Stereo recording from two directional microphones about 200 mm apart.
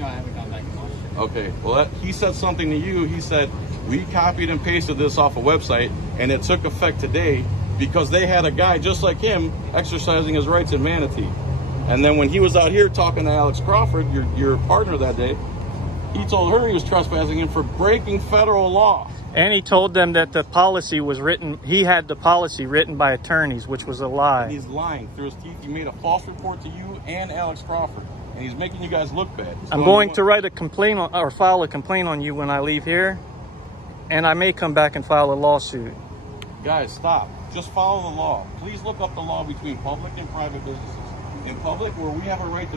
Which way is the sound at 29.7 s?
20° right (ahead or behind).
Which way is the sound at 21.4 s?
20° right (ahead or behind).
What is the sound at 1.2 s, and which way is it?
Speech, 30° right (ahead or behind).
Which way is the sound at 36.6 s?
45° right (ahead or behind).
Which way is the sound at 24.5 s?
40° right (ahead or behind).